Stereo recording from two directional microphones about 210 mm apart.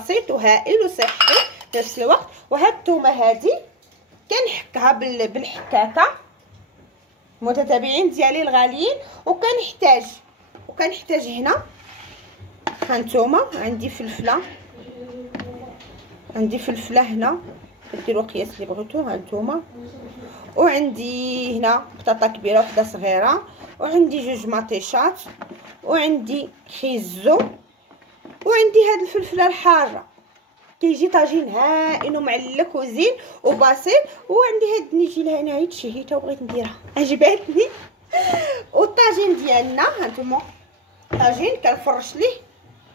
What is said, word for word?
بسيط وهائل وصحي في نفس الوقت. وهاد الثومه هادي كنحكها بالحكاكه متتابعين ديالي الغاليين. وكنحتاج وكنحتاج هنا هانتوما عندي فلفله عندي فلفله هنا ديروا قياس اللي بغيتو هانتوما. وعندي هنا بطاطا كبيره وحده صغيره. وعندي جوج مطيشات. وعندي خيزو. وعندي هاد الفلفله الحاره كيجي طاجين هائل ومعلك وزين وبسيط. وعندي هاد النيجيل هنا هي تشهيتها وبغيت نديرها عجباتني. والطاجين ديالنا هانتوما طاجين كنفرش ليه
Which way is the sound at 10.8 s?
45° right (ahead or behind).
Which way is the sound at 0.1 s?
45° right (ahead or behind).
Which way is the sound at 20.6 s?
30° right (ahead or behind).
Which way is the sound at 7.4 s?
25° right (ahead or behind).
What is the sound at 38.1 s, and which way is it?
A woman's voice, 45° right (ahead or behind).